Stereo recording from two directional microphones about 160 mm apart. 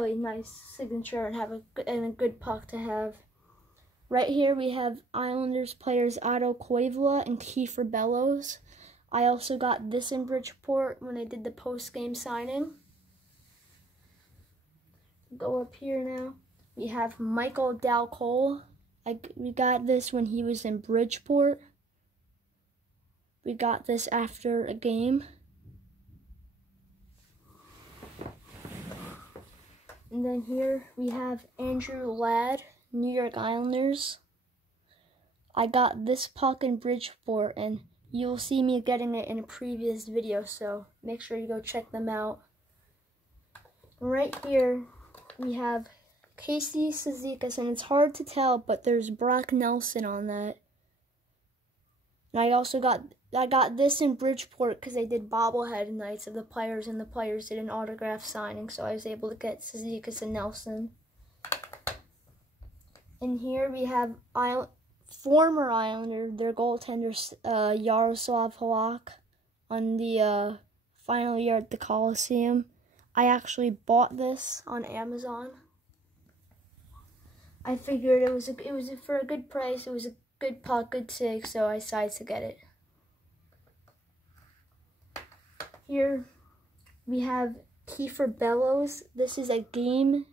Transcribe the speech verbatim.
really nice signature and have a and a good puck to have. Right here we have Islanders players Otto Koivula and Kiefer Bellows. I also got this in Bridgeport when I did the post-game signing. Go up here now. We have Michael Dal Cole. I, we got this when he was in Bridgeport. We got this after a game. And then here we have Andrew Ladd, New York Islanders. I got this puck in Bridgeport, and you'll see me getting it in a previous video, so make sure you go check them out. Right here we have Casey Cizikas, and it's hard to tell, but there's Brock Nelson on that. And I also got I got this in Bridgeport because they did bobblehead nights of the players, and the players did an autograph signing, so I was able to get Cizikas and Nelson. And here we have Isle former Islander, their goaltender uh, Yaroslav Halak on the uh, final year at the Coliseum. I actually bought this on Amazon. I figured it was a, it was a, for a good price. It was a good puck, good sig, so I decided to get it. Here we have Kiefer Bellows. This is a game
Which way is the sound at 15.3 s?
5° left (ahead or behind).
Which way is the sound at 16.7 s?
10° right (ahead or behind).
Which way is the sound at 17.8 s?
30° right (ahead or behind).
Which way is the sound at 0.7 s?
10° left (ahead or behind).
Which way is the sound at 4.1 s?
25° right (ahead or behind).